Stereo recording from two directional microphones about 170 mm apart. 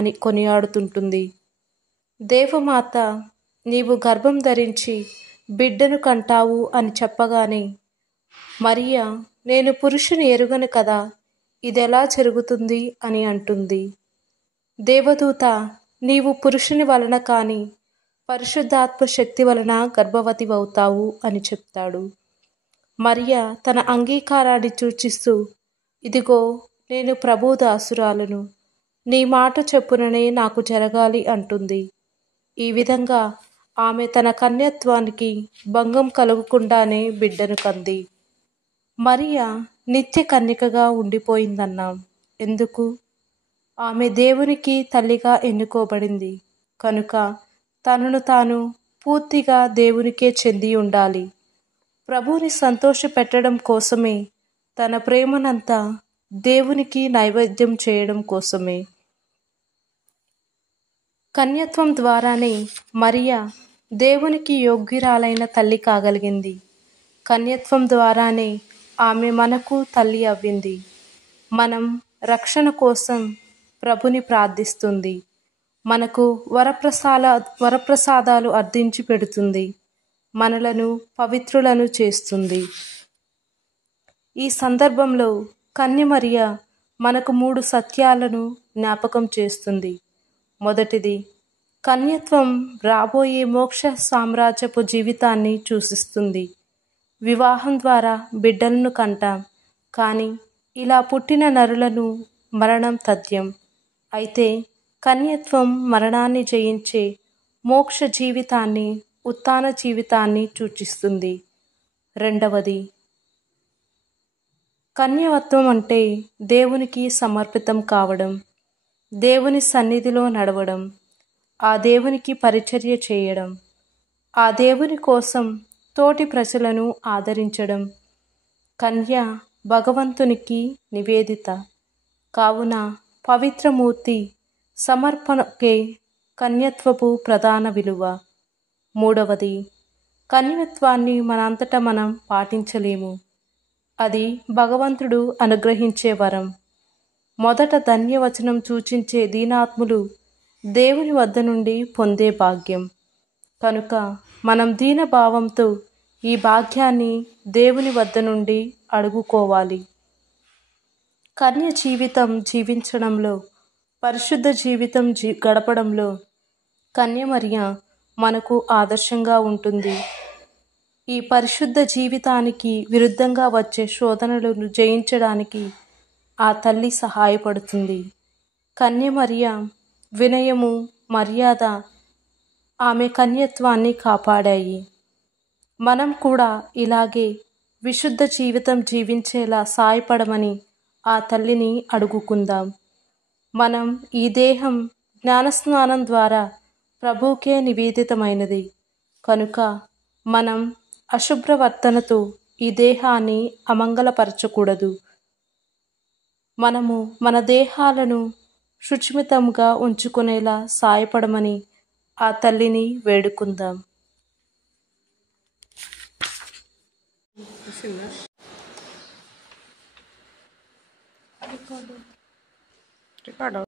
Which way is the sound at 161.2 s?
20° right (ahead or behind).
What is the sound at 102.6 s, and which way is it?
A woman's voice, 15° right (ahead or behind).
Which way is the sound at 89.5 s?
15° right (ahead or behind).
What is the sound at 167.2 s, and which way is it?
A woman's voice, 15° right (ahead or behind).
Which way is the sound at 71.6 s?
20° right (ahead or behind).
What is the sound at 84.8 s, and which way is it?
A woman's voice, 15° right (ahead or behind).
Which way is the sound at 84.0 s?
15° right (ahead or behind).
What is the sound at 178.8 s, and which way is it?
A woman's voice, 20° right (ahead or behind).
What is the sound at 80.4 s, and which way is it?
Speech, 20° right (ahead or behind).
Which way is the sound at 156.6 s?
15° right (ahead or behind).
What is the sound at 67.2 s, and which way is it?
A woman's voice, 20° right (ahead or behind).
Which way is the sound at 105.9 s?
15° right (ahead or behind).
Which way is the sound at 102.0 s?
Centre (ahead or behind).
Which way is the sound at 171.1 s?
15° right (ahead or behind).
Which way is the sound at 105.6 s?
Centre (ahead or behind).